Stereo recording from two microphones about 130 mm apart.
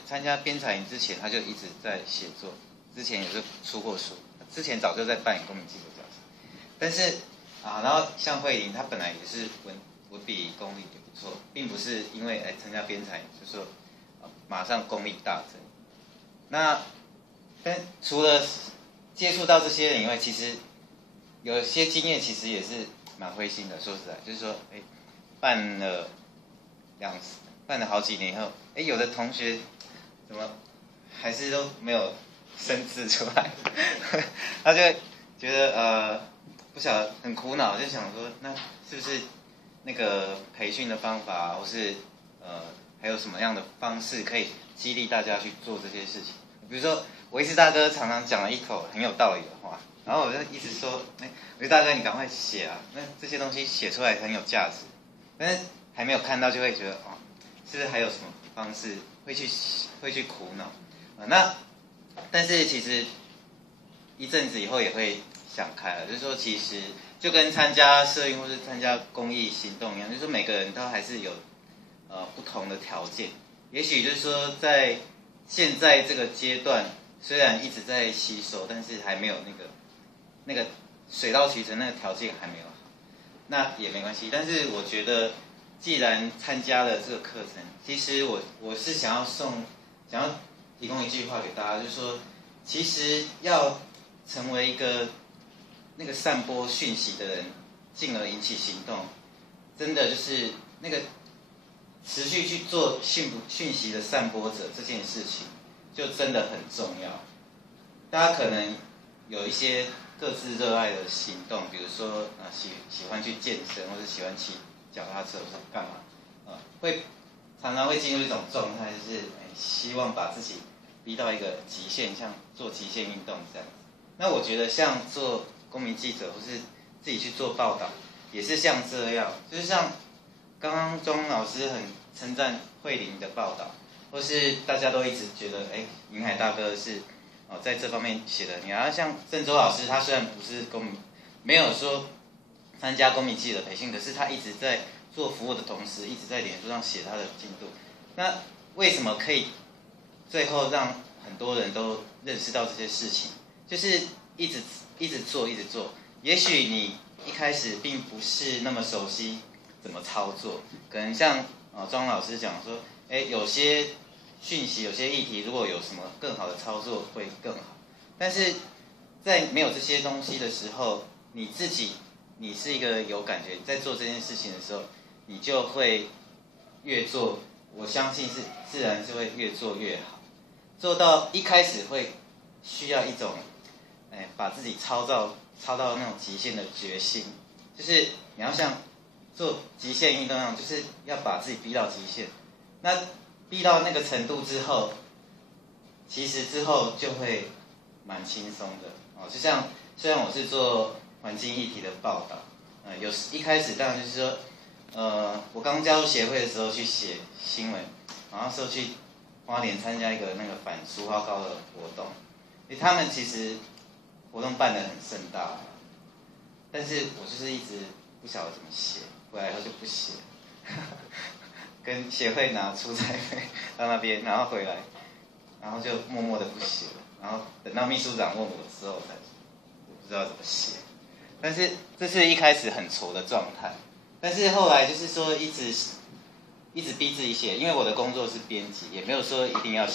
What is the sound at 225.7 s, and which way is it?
A man's voice, centre (ahead or behind).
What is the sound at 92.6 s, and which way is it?
Speech, centre (ahead or behind).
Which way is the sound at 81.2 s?
20° left (ahead or behind).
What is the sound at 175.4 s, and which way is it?
Speech, 15° left (ahead or behind).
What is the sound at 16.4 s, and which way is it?
Speech, 5° left (ahead or behind).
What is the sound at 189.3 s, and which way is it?
A man's voice, 25° left (ahead or behind).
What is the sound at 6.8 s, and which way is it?
Speech, centre (ahead or behind).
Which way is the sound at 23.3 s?
5° left (ahead or behind).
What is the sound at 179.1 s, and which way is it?
A man's voice, 30° left (ahead or behind).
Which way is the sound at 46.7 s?
5° left (ahead or behind).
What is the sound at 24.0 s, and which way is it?
Speech, centre (ahead or behind).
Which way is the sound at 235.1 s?
25° left (ahead or behind).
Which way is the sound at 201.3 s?
5° left (ahead or behind).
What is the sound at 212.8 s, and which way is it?
A man's voice, centre (ahead or behind).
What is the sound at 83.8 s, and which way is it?
Speech, centre (ahead or behind).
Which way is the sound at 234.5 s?
10° left (ahead or behind).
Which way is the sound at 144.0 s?
Centre (ahead or behind).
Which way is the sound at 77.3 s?
25° left (ahead or behind).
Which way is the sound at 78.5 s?
10° left (ahead or behind).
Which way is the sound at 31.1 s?
Centre (ahead or behind).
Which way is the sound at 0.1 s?
5° left (ahead or behind).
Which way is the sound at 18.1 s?
30° left (ahead or behind).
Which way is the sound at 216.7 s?
5° left (ahead or behind).